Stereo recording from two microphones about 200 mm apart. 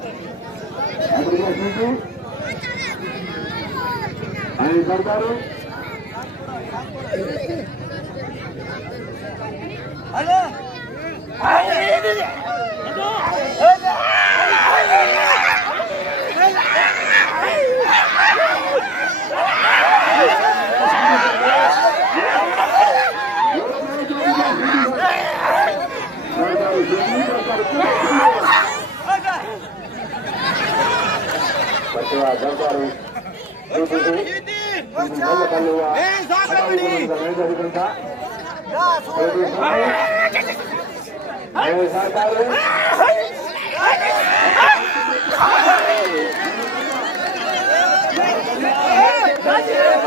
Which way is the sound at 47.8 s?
30° right (ahead or behind).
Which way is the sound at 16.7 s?
50° right (ahead or behind).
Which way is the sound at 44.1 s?
35° right (ahead or behind).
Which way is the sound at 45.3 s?
20° right (ahead or behind).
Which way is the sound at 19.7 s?
5° left (ahead or behind).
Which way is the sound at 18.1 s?
10° right (ahead or behind).